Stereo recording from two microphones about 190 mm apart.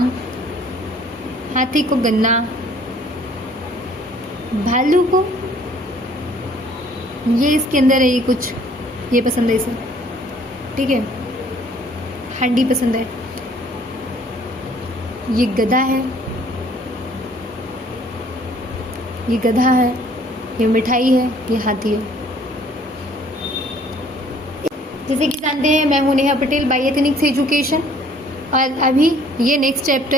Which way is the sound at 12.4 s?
45° right (ahead or behind).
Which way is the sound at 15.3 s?
45° right (ahead or behind).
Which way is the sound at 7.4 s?
45° right (ahead or behind).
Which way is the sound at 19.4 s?
45° right (ahead or behind).